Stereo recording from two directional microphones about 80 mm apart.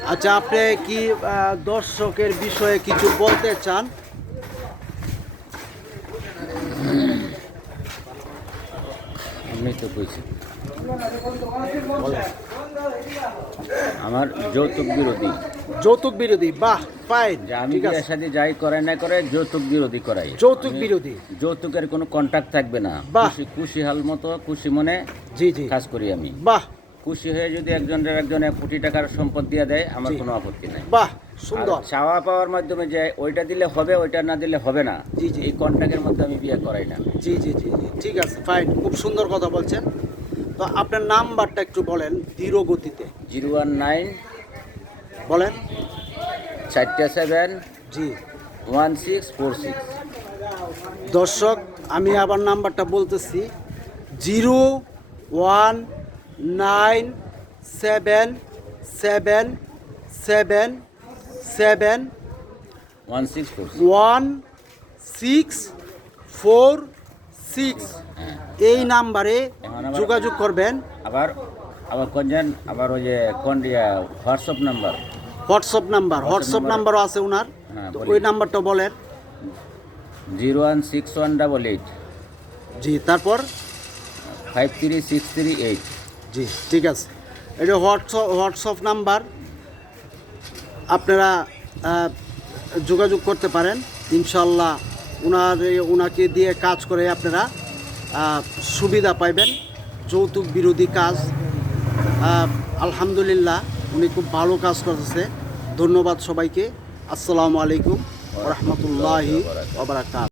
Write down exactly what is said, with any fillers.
আচ্ছা, আপনি কি দর্শকের বিষয়ে কিছু বলতে চান? আমি তো কইছি আমার যৌতুক বিরোধী যৌতুক বিরোধী বাহ, ফাইন। আমি বিয়ের সাথে যাই করে না করে যৌতুক বিরোধী করাই, যৌতুক বিরোধী। যৌতুকের কোনো কন্ট্যাক্ট থাকবে না, খুশি খুশি হাল মতো খুশি মনে জি জি কাজ করি আমি। বাহ, খুশি হয়ে যদি একজনের একজনে কোটি টাকার সম্পদ দিয়ে দেয় আমার কোনো আপত্তি নাই। বাহ, সুন্দর। চাওয়া পাওয়ার মাধ্যমে যে ওইটা দিলে হবে ওইটা না দিলে হবে না, জি জি, এই কন্ট্যাক্টের মধ্যে আমি বিয়ে করাই না। জি জি জি জি ঠিক আছে, ফাইন, খুব সুন্দর কথা বলছেন। তো আপনার নাম্বারটা একটু বলেন ধীর গতিতে। জিরো ওয়ান নাইন বলেন চারটে সেভেন জি ওয়ান সিক্স ফোর সিক্স। দর্শক, আমি আবার নাম্বারটা বলতেছি, zero one nine seven seven seven seven one six four one six four six. এই নাম্বারে যোগাযোগ করবেন। আবার আবার কোনজন আবার ওই যে কোন WhatsApp number WhatsApp number WhatsApp নাম্বারও আছে ওনার, ওই নাম্বারটা বলেন। Zero one six one double eight জি, তারপর five three six three eight জি, ঠিক আছে। এটা হোয়াটসঅ্যাপ হোয়াটসঅ্যাপ নাম্বার, আপনারা যোগাযোগ করতে পারেন। ইনশাল্লাহ ওনার ওনাকে দিয়ে কাজ করে আপনারা সুবিধা পাইবেন, যৌতুক বিরোধী কাজ। আলহামদুলিল্লাহ উনি খুব ভালো কাজ করতেছে। ধন্যবাদ সবাইকে। আসসালামু আলাইকুম ওয়া রাহমাতুল্লাহি ওয়া বারাকাতুহু।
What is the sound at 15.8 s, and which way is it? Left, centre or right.
Speech, centre.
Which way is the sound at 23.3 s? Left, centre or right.
Left.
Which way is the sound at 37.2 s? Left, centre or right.
Centre.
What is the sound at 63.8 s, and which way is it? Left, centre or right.
A man's voice, centre.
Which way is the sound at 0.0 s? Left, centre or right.
Centre.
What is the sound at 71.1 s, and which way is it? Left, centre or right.
Speech, left.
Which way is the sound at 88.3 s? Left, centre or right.
Centre.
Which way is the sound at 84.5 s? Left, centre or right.
Left.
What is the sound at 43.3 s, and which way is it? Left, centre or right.
Speech, left.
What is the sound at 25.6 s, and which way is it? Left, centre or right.
Speech, left.